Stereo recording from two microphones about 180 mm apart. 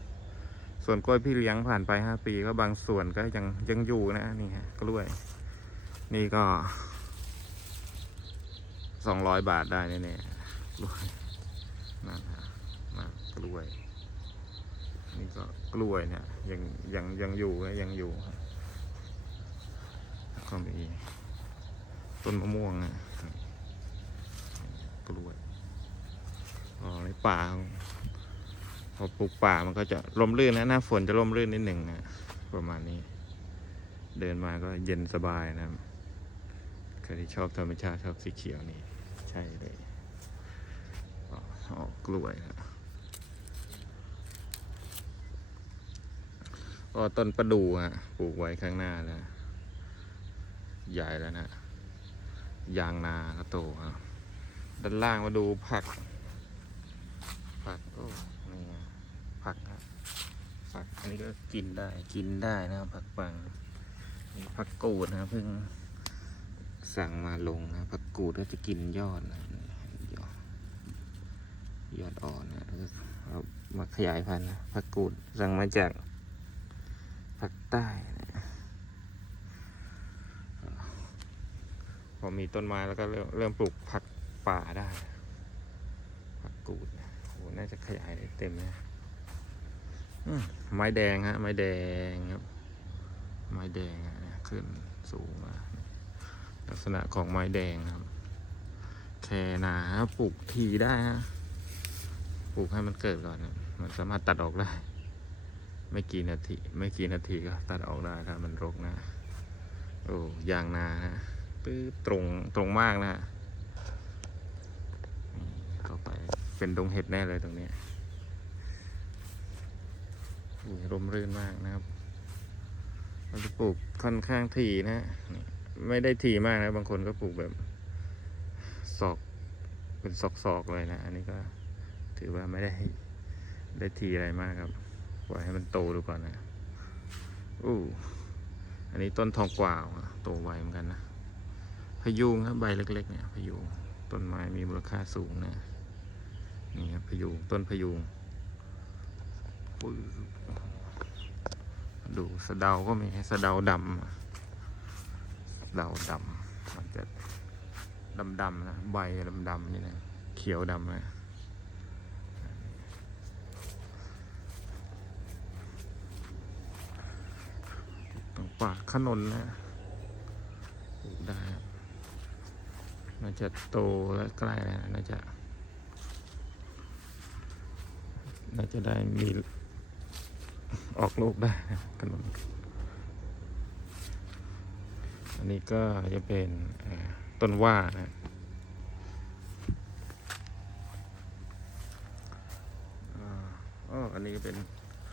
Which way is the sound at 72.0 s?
Centre (ahead or behind).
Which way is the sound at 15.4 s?
10° right (ahead or behind).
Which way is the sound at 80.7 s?
10° right (ahead or behind).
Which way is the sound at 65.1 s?
5° right (ahead or behind).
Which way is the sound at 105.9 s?
5° right (ahead or behind).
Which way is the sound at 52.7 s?
10° right (ahead or behind).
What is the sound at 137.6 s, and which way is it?
Speech, 5° right (ahead or behind).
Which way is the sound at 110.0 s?
5° right (ahead or behind).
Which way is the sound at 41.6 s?
Centre (ahead or behind).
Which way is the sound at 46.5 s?
5° right (ahead or behind).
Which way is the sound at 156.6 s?
10° right (ahead or behind).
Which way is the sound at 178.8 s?
5° left (ahead or behind).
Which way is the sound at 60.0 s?
5° right (ahead or behind).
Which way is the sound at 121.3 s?
5° right (ahead or behind).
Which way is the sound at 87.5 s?
15° right (ahead or behind).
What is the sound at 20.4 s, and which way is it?
Speech, 5° right (ahead or behind).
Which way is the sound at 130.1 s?
5° right (ahead or behind).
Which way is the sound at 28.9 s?
5° right (ahead or behind).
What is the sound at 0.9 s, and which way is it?
Speech, 5° right (ahead or behind).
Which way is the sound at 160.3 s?
25° right (ahead or behind).